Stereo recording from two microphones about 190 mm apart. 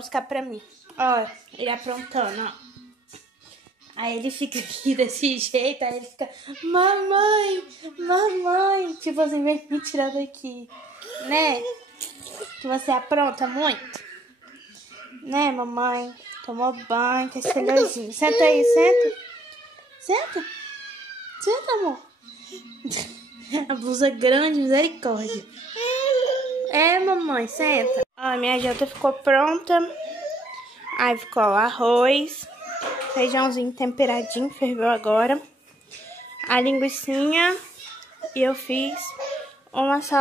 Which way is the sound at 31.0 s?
Centre (ahead or behind).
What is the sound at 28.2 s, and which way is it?
Speech, 5° left (ahead or behind).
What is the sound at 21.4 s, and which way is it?
Cat, 20° right (ahead or behind).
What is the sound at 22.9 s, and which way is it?
Speech, 20° right (ahead or behind).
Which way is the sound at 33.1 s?
15° left (ahead or behind).